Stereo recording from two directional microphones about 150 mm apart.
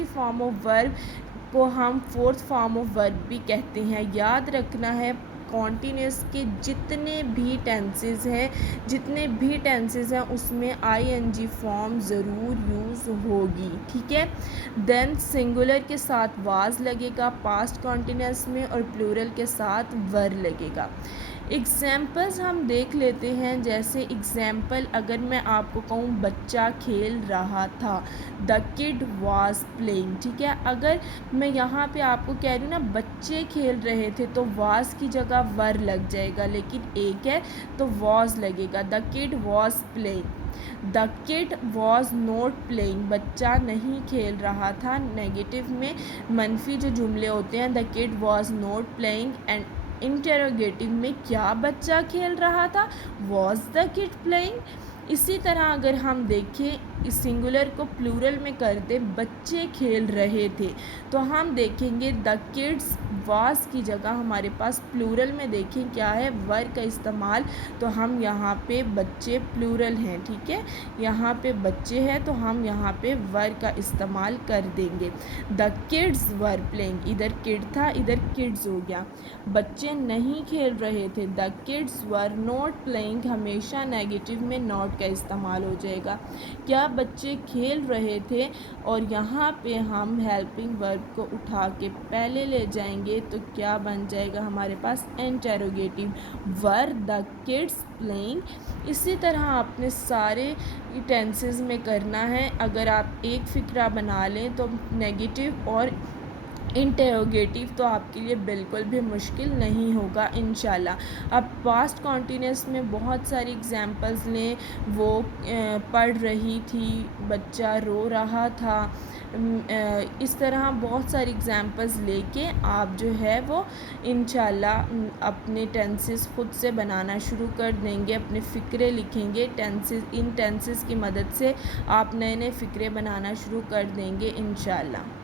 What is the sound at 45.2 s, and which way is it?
A woman's voice, 30° right (ahead or behind).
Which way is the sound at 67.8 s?
30° right (ahead or behind).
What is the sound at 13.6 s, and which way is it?
A woman's voice, 30° right (ahead or behind).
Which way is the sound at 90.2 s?
35° right (ahead or behind).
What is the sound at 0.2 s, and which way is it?
A woman's voice, 25° right (ahead or behind).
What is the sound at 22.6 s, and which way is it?
A woman's voice, 30° right (ahead or behind).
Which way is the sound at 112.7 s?
30° right (ahead or behind).